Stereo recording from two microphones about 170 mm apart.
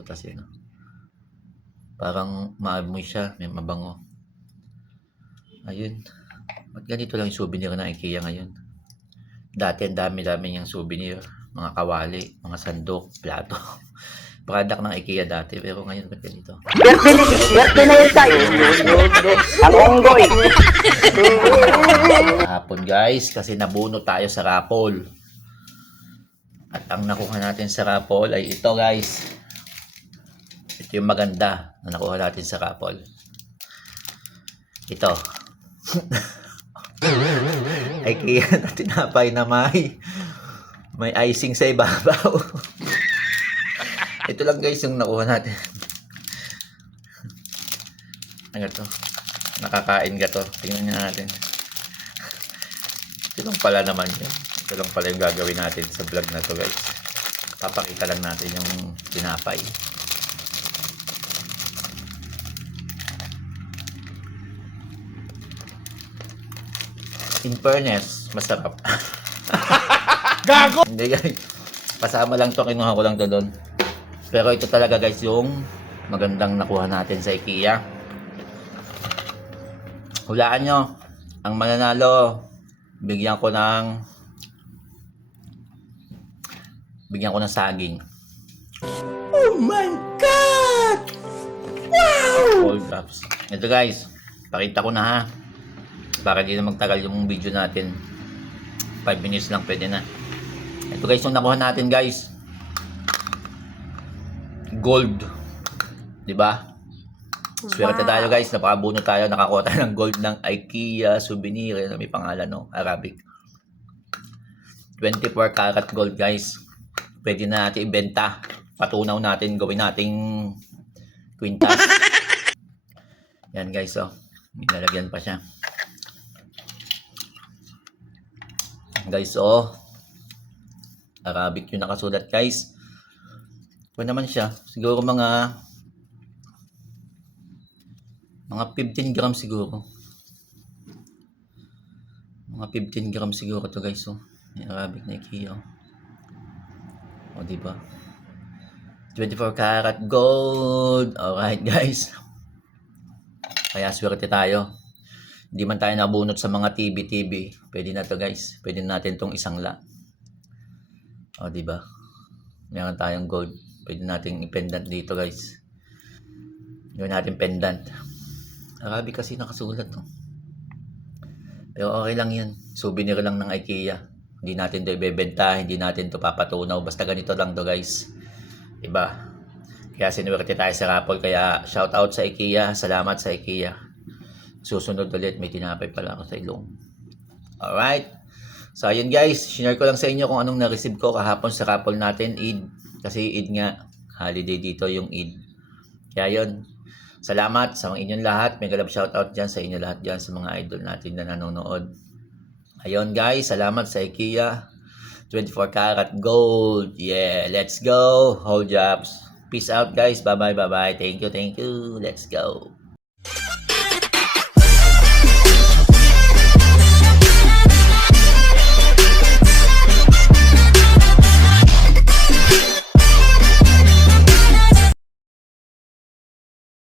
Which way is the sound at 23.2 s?
15° right (ahead or behind).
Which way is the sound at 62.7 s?
Centre (ahead or behind).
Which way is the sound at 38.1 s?
10° right (ahead or behind).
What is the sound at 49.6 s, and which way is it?
Speech, 5° right (ahead or behind).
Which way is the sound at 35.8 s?
20° right (ahead or behind).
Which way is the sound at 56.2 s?
10° left (ahead or behind).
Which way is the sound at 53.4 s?
5° right (ahead or behind).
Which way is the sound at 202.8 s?
15° right (ahead or behind).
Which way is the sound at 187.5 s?
15° right (ahead or behind).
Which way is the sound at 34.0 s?
45° left (ahead or behind).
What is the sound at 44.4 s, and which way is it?
Speech, 10° right (ahead or behind).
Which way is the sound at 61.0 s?
20° left (ahead or behind).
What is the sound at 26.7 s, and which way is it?
Speech, 15° right (ahead or behind).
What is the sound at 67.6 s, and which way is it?
Speech, 15° right (ahead or behind).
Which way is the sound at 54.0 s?
20° left (ahead or behind).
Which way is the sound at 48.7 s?
30° left (ahead or behind).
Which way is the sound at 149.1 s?
10° right (ahead or behind).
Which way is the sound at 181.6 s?
15° right (ahead or behind).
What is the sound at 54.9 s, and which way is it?
Speech, 10° right (ahead or behind).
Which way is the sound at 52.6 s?
25° left (ahead or behind).